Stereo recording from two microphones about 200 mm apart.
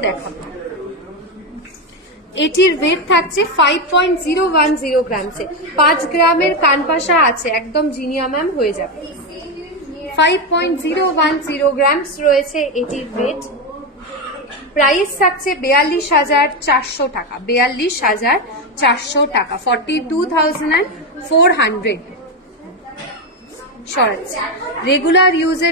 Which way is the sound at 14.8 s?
40° left (ahead or behind).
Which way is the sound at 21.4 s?
60° left (ahead or behind).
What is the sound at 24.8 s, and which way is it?
A woman's voice, 60° left (ahead or behind).